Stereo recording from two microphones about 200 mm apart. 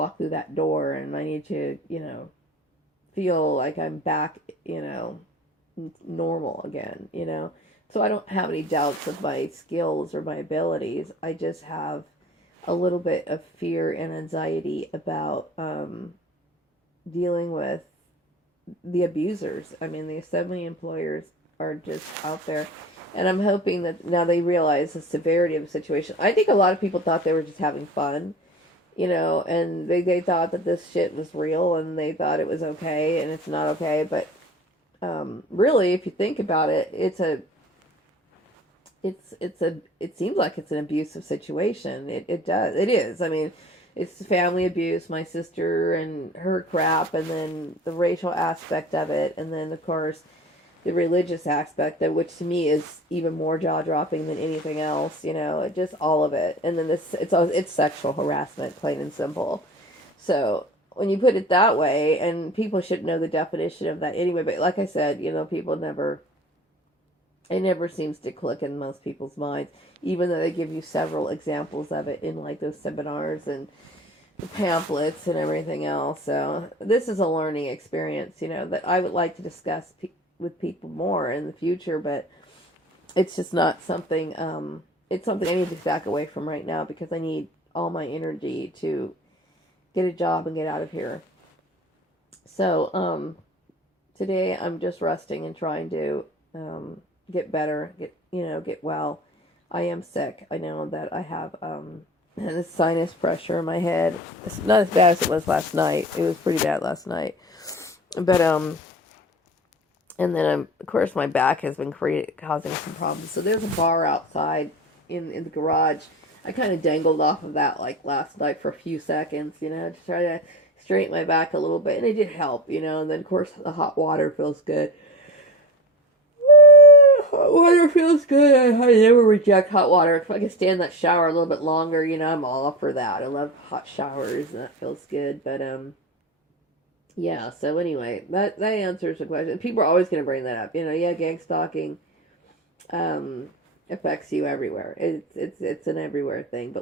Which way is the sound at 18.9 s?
30° left (ahead or behind).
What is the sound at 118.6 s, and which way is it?
Speech, 45° left (ahead or behind).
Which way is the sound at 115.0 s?
55° left (ahead or behind).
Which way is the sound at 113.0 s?
60° left (ahead or behind).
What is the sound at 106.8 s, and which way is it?
Speech, 15° left (ahead or behind).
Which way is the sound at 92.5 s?
30° left (ahead or behind).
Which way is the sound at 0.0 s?
35° left (ahead or behind).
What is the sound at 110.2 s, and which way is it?
Speech, 5° left (ahead or behind).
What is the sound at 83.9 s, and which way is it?
Speech, 30° left (ahead or behind).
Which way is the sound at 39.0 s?
30° left (ahead or behind).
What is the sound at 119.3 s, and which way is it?
Speech, 35° left (ahead or behind).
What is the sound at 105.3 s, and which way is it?
Speech, 10° right (ahead or behind).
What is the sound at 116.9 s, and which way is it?
Speech, 35° left (ahead or behind).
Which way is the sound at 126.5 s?
40° left (ahead or behind).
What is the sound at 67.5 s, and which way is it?
Speech, 30° left (ahead or behind).